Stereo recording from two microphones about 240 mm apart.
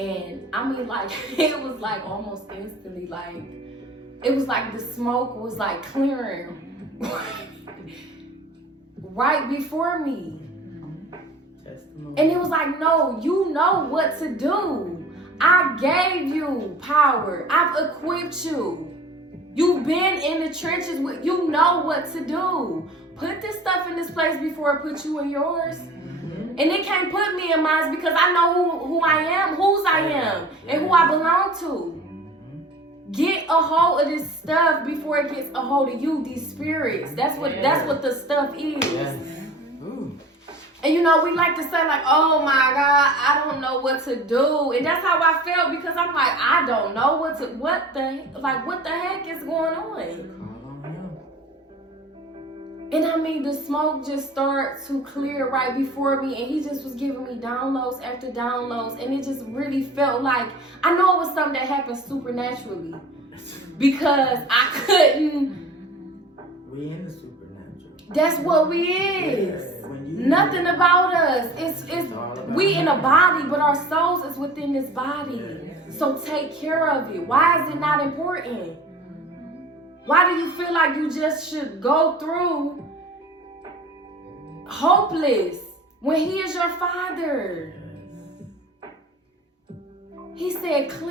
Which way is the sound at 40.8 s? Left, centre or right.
Centre.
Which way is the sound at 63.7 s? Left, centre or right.
Centre.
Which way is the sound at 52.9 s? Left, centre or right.
Centre.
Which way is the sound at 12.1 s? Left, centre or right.
Centre.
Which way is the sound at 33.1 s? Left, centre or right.
Centre.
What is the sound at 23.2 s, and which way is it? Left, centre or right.
A woman's voice, centre.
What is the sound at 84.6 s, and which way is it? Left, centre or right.
A woman's voice, centre.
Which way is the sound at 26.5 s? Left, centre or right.
Centre.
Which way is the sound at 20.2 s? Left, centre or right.
Centre.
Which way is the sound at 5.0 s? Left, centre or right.
Centre.